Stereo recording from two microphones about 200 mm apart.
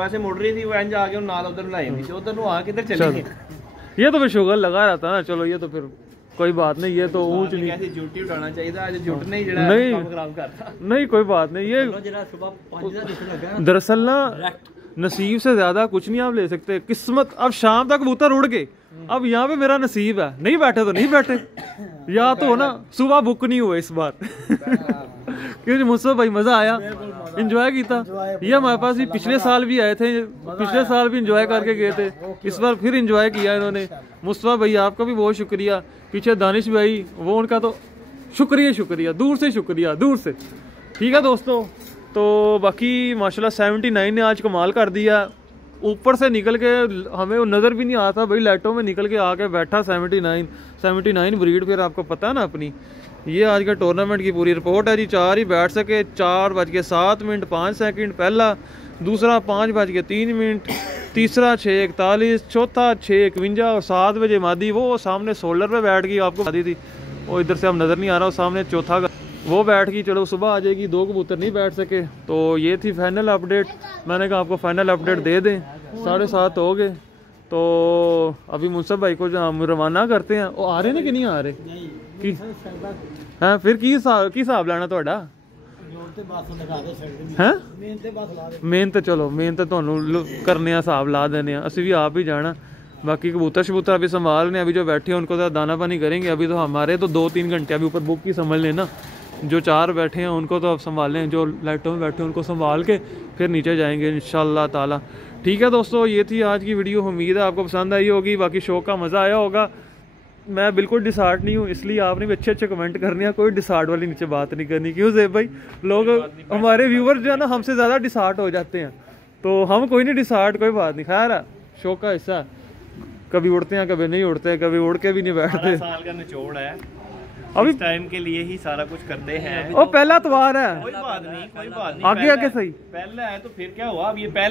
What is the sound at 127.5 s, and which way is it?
A man's voice, 10° left (ahead or behind).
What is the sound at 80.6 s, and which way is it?
Speech, 25° left (ahead or behind).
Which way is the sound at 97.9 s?
15° right (ahead or behind).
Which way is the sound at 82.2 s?
10° left (ahead or behind).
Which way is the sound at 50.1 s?
25° left (ahead or behind).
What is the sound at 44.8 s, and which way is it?
Speech, 5° right (ahead or behind).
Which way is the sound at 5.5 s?
20° left (ahead or behind).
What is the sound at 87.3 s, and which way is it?
Speech, 15° left (ahead or behind).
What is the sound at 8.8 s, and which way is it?
Speech, 10° right (ahead or behind).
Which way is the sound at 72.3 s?
Centre (ahead or behind).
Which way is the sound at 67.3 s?
5° right (ahead or behind).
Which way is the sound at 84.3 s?
5° left (ahead or behind).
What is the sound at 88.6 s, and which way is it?
Speech, 10° left (ahead or behind).